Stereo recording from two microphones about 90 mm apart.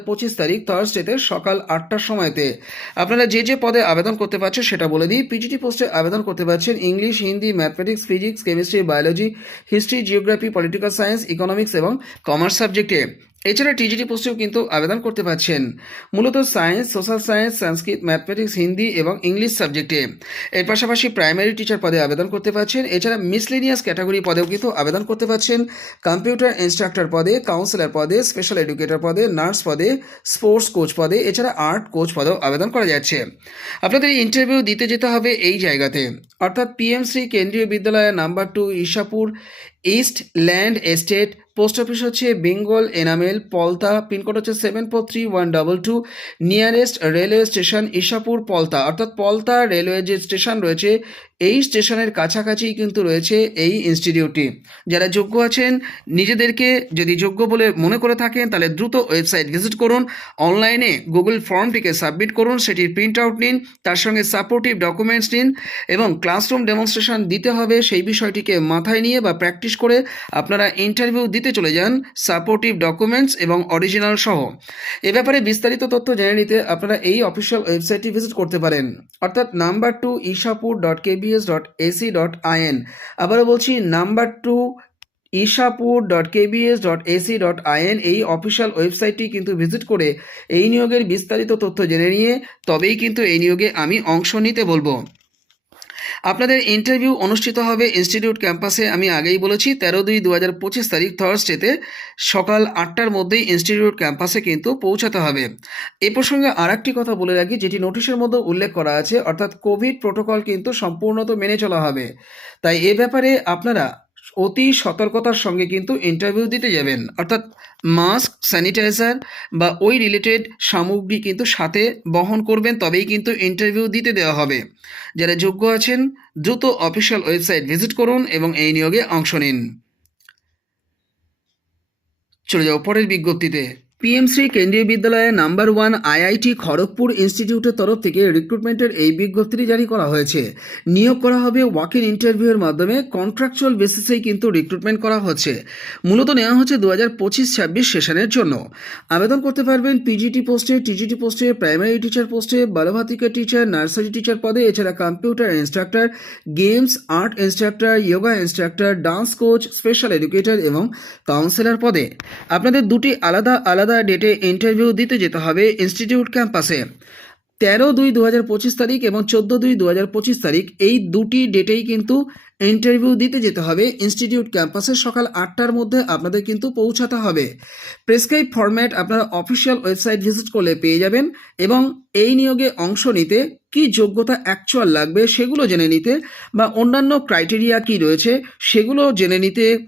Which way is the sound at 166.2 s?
Centre (ahead or behind).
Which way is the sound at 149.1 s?
25° left (ahead or behind).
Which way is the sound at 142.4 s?
30° left (ahead or behind).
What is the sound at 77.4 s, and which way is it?
Speech, 30° left (ahead or behind).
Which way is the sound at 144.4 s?
Centre (ahead or behind).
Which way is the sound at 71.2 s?
Centre (ahead or behind).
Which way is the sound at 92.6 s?
5° left (ahead or behind).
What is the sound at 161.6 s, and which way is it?
Speech, 5° right (ahead or behind).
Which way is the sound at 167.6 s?
25° left (ahead or behind).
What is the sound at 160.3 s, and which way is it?
Speech, 40° left (ahead or behind).